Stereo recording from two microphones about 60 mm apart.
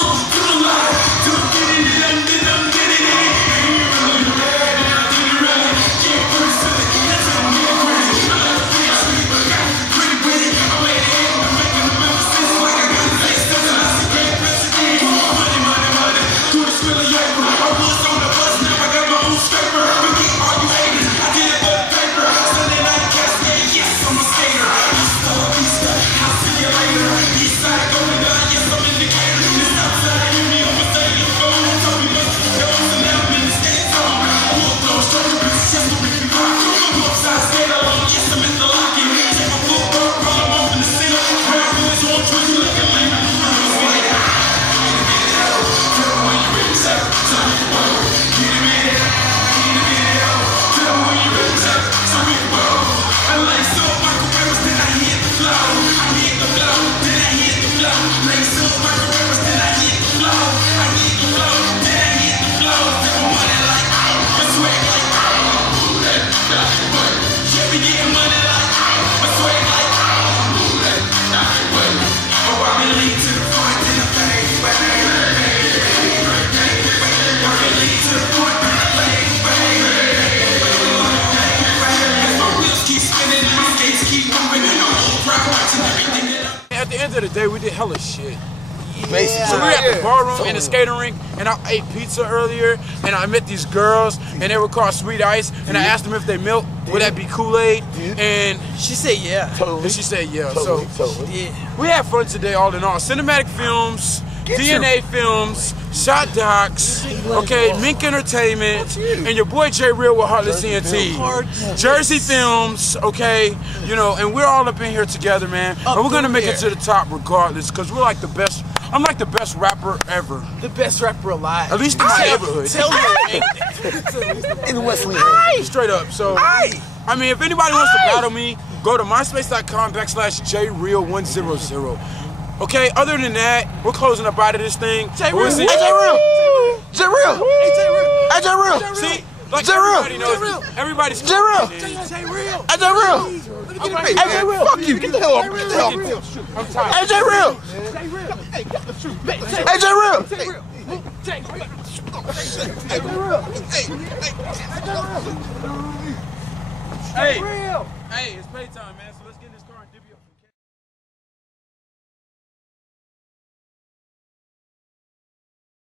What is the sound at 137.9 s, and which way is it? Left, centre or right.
Speech, centre.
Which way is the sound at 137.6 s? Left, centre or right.
Centre.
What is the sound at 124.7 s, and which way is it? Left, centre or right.
Speech, left.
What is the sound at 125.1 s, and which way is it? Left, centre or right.
Speech, centre.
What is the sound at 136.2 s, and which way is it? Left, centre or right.
Speech, right.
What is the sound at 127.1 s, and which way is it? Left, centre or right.
Speech, centre.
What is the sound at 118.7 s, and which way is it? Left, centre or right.
Speech, centre.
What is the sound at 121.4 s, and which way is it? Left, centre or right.
Speech, centre.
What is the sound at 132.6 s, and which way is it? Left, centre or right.
Speech, centre.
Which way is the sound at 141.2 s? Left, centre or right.
Centre.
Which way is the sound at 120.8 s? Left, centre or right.
Right.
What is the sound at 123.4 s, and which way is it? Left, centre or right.
Speech, right.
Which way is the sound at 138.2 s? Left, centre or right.
Centre.